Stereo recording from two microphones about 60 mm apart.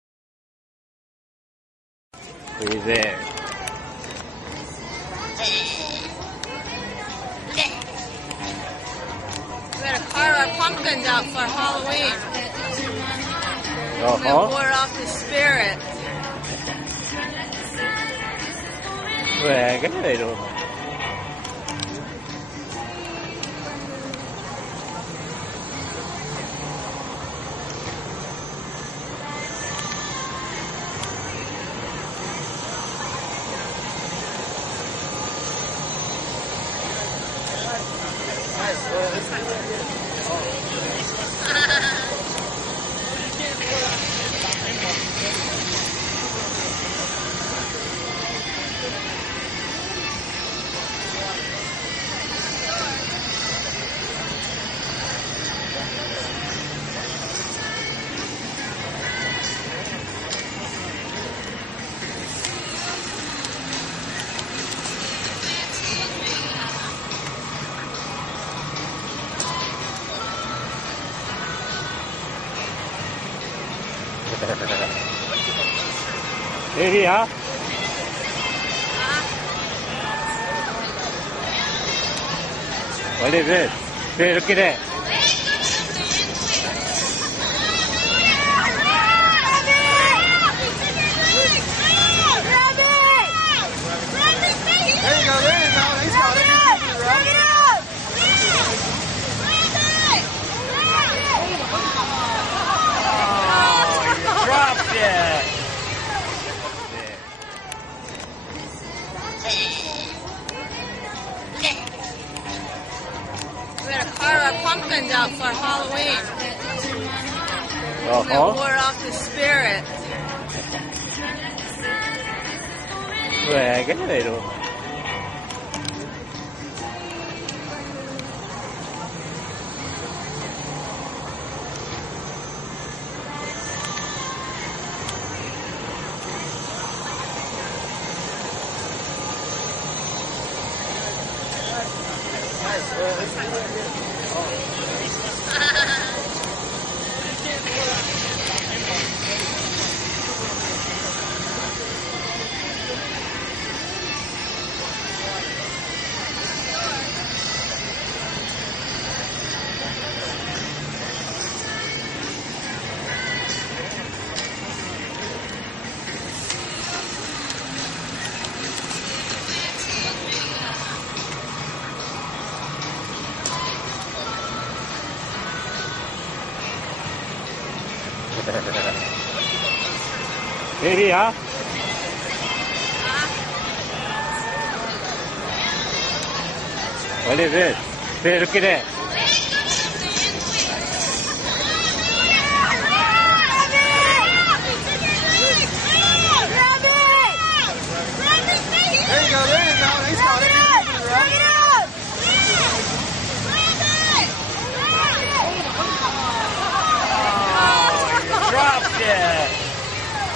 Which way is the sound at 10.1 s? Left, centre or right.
Centre.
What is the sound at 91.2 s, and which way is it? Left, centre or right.
Vehicle, right.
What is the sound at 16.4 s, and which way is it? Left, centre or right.
Music, left.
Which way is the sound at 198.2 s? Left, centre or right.
Right.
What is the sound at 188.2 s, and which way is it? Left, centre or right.
A man's voice, right.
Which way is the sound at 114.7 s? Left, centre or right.
Centre.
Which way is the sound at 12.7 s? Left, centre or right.
Left.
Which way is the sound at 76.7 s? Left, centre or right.
Centre.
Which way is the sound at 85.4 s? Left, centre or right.
Centre.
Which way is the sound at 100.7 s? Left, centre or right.
Right.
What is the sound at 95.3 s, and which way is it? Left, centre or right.
Run, right.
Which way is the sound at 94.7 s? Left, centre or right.
Right.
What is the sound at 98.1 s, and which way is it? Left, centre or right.
Cat, right.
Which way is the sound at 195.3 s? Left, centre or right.
Right.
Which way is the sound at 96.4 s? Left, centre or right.
Right.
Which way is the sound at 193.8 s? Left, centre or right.
Centre.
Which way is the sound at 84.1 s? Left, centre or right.
Right.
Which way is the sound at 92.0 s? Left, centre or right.
Right.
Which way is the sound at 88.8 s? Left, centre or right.
Centre.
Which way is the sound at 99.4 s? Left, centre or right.
Right.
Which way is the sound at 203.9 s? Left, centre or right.
Right.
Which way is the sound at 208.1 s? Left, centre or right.
Centre.